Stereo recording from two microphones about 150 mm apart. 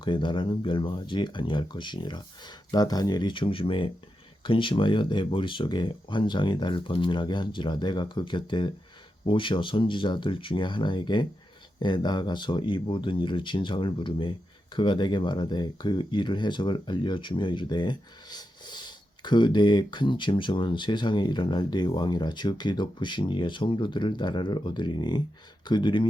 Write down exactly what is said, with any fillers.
그의 나라는 멸망하지 아니할 것이니라. 나 다니엘이 중심에 근심하여 내 머릿속에 환상이 나를 번민하게 한지라. 내가 그 곁에 모시어 선지자들 중에 하나에게 나아가서 이 모든 일을 진상을 물으매 그가 내게 말하되 그 일을 해석을 알려주며 이르되 그 내 큰 짐승은 세상에 일어날 네 왕이라 지극히 높으신 이의 성도들을 나라를 얻으리니 그 누림이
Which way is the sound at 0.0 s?
35° left (ahead or behind).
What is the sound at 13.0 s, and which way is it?
Speech, 35° left (ahead or behind).